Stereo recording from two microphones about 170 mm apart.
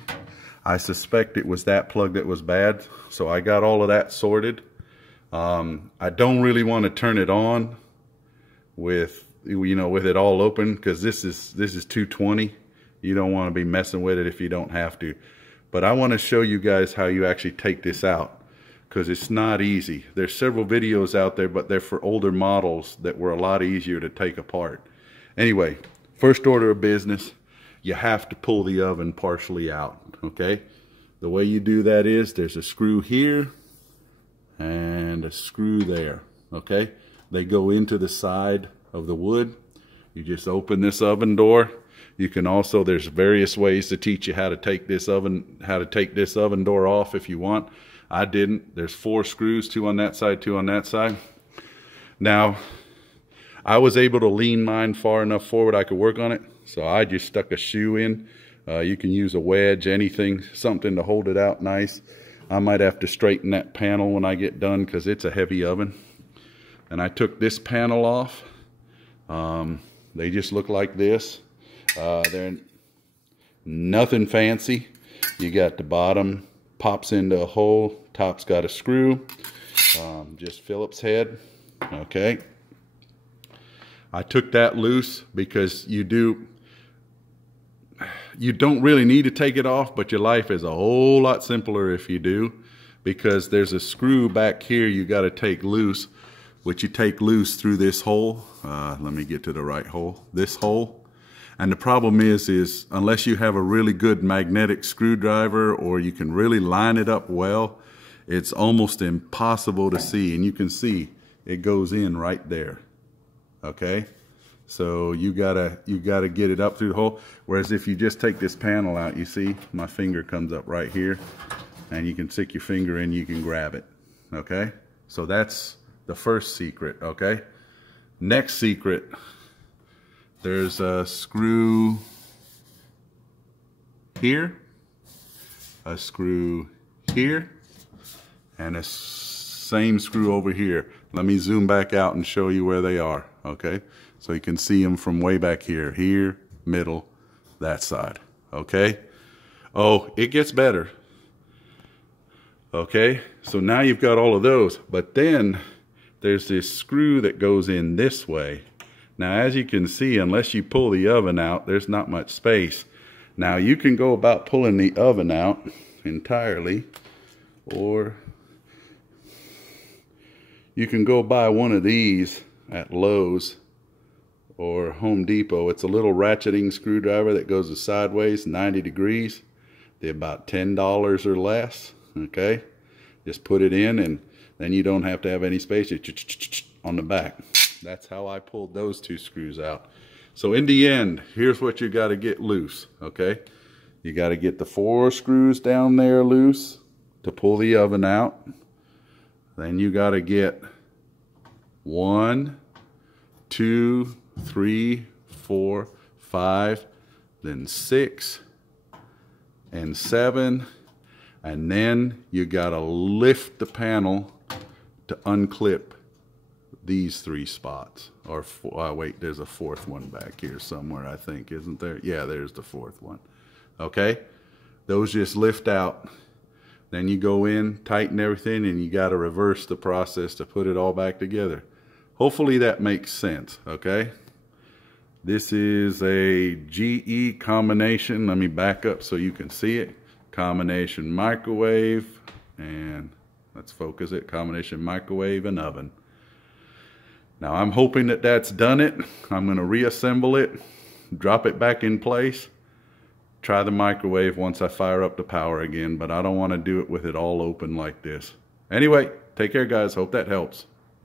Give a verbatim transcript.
I suspect it was that plug that was bad, so I got all of that sorted. Um, I don't really want to turn it on with, you know, with it all open, because this is this is two twenty. You don't want to be messing with it if you don't have to. But I want to show you guys how you actually take this out, because it's not easy. There's several videos out there, but they're for older models that were a lot easier to take apart. Anyway, first order of business, you have to pull the oven partially out, okay? The way you do that is there's a screw here and a screw there, okay? They go into the side of the wood. You just open this oven door. You can also, there's various ways to teach you how to take this oven, how to take this oven door off if you want. I didn't. There's four screws, two on that side, two on that side. Now, I was able to lean mine far enough forward I could work on it, so I just stuck a shoe in. Uh, you can use a wedge, anything, something to hold it out nice. I might have to straighten that panel when I get done because it's a heavy oven. And I took this panel off. Um, they just look like this. Uh, they're nothing fancy. You got the bottom, pops into a hole, top's got a screw, um, just Phillips head, okay. I took that loose because you do, you don't really need to take it off, but your life is a whole lot simpler if you do, because there's a screw back here you got to take loose, which you take loose through this hole. Uh, let me get to the right hole, this hole. And the problem is, is unless you have a really good magnetic screwdriver or you can really line it up well, it's almost impossible to see. And you can see it goes in right there. Okay, so you gotta you gotta get it up through the hole. Whereas if you just take this panel out, you see my finger comes up right here, and you can stick your finger in, you can grab it. Okay, so that's the first secret. Okay, next secret. There's a screw here, a screw here, and a same screw over here. Let me zoom back out and show you where they are, okay? So you can see them from way back here, here, middle, that side, okay? Oh, it gets better, okay? So now you've got all of those, but then there's this screw that goes in this way. Now, as you can see, unless you pull the oven out, there's not much space. Now, you can go about pulling the oven out entirely, or you can go buy one of these at Lowe's or Home Depot. It's a little ratcheting screwdriver that goes sideways ninety degrees. They're about ten dollars or less, okay? Just put it in, and then you don't have to have any space on the back. That's how I pulled those two screws out. So in the end, here's what you got to get loose, okay? You got to get the four screws down there loose to pull the oven out. Then you got to get one, two, three, four, five, then six, and seven. And then you got to lift the panel to unclip these three spots, or four, oh, wait, there's a fourth one back here somewhere, I think, isn't there? Yeah, there's the fourth one. Okay, those just lift out. Then you go in, tighten everything, and you got to reverse the process to put it all back together. Hopefully that makes sense. Okay, this is a G E combination. Let me back up so you can see it. Combination microwave, and let's focus it. Combination microwave and oven. Now I'm hoping that that's done it. I'm going to reassemble it, drop it back in place, try the microwave once I fire up the power again, but I don't want to do it with it all open like this. Anyway, take care guys, hope that helps.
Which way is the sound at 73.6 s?
5° left (ahead or behind).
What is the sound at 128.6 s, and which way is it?
Speech, 5° left (ahead or behind).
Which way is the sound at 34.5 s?
35° right (ahead or behind).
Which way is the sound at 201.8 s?
Centre (ahead or behind).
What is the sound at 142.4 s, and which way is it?
Speech, 5° right (ahead or behind).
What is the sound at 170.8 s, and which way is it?
Speech, 10° left (ahead or behind).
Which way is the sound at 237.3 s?
15° left (ahead or behind).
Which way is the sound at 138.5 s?
Centre (ahead or behind).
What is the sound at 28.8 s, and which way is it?
Speech, 20° right (ahead or behind).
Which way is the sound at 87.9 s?
Centre (ahead or behind).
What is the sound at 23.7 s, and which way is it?
Speech, 5° left (ahead or behind).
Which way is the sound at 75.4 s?
Centre (ahead or behind).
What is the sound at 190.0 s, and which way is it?
Speech, centre (ahead or behind).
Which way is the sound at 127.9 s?
20° left (ahead or behind).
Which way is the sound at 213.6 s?
Centre (ahead or behind).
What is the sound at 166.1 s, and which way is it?
Speech, 15° left (ahead or behind).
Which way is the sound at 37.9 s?
30° right (ahead or behind).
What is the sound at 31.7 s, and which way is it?
Speech, 30° right (ahead or behind).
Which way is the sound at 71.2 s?
Centre (ahead or behind).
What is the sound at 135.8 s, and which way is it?
Speech, 5° left (ahead or behind).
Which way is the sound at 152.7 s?
10° left (ahead or behind).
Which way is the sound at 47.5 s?
5° left (ahead or behind).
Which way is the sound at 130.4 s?
Centre (ahead or behind).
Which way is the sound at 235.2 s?
10° left (ahead or behind).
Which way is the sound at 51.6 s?
10° left (ahead or behind).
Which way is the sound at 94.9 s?
Centre (ahead or behind).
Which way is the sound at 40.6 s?
Centre (ahead or behind).